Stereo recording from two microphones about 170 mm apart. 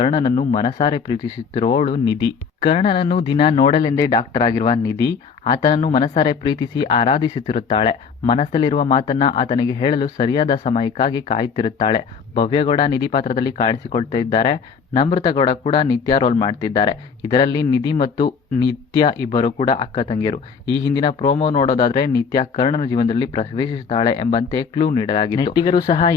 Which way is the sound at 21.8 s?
25° left (ahead or behind).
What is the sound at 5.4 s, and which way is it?
Speech, 30° left (ahead or behind).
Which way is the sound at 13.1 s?
30° left (ahead or behind).